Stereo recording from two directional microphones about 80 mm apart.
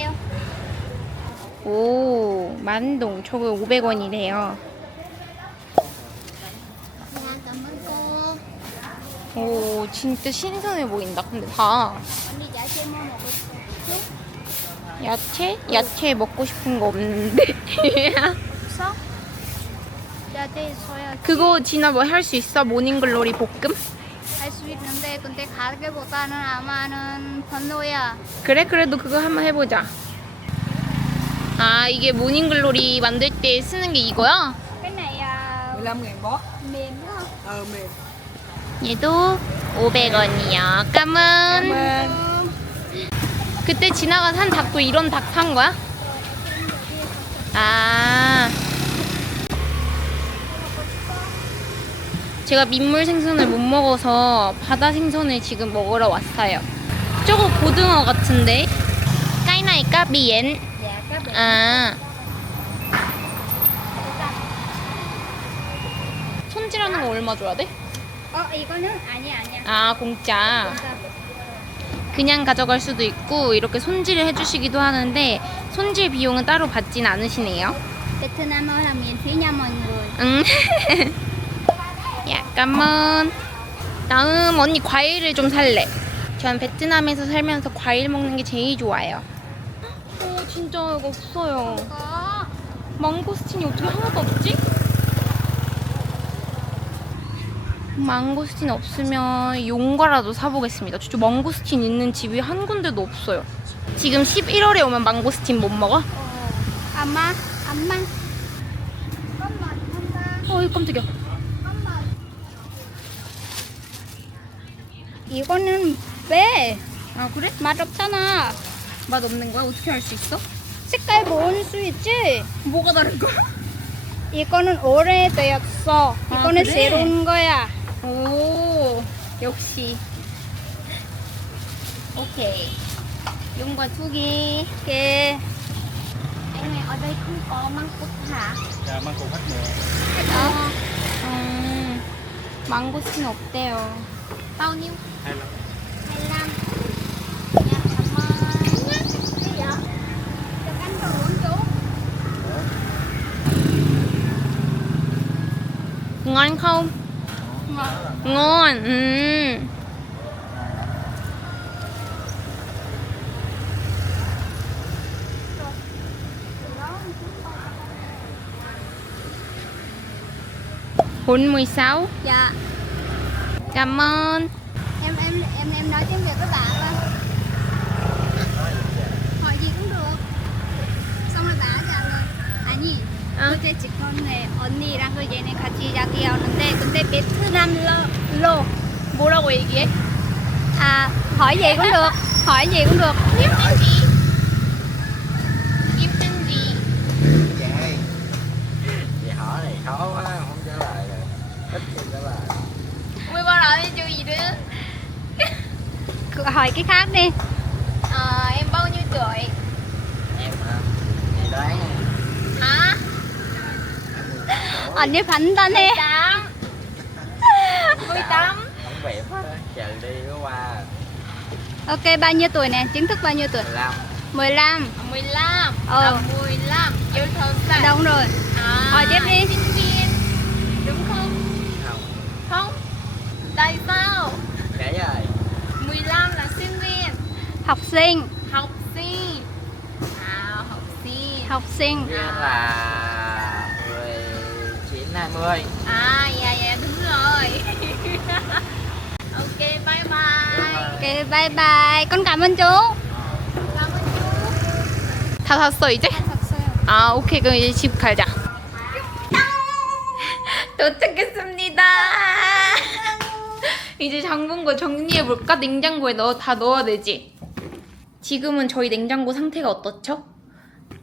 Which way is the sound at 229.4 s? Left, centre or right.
Left.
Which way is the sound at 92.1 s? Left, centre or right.
Centre.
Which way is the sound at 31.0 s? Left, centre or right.
Centre.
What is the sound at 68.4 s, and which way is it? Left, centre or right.
A woman's voice, right.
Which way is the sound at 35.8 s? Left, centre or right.
Centre.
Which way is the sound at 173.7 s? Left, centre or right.
Centre.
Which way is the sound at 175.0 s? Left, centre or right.
Right.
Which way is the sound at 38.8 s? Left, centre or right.
Centre.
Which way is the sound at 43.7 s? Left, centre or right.
Centre.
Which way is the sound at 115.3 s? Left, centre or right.
Centre.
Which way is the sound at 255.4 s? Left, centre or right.
Centre.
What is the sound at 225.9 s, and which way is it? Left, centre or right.
Speech, centre.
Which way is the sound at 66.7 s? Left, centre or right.
Centre.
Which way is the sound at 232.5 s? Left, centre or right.
Left.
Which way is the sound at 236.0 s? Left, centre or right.
Left.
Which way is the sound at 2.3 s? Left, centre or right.
Centre.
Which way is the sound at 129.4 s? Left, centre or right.
Left.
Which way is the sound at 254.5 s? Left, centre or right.
Right.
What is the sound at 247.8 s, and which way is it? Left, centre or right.
Vehicle, left.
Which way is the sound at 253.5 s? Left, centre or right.
Left.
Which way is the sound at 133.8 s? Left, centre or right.
Left.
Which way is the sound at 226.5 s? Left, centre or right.
Centre.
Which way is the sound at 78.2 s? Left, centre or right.
Right.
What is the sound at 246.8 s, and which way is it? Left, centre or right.
Vehicle, left.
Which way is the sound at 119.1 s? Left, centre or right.
Left.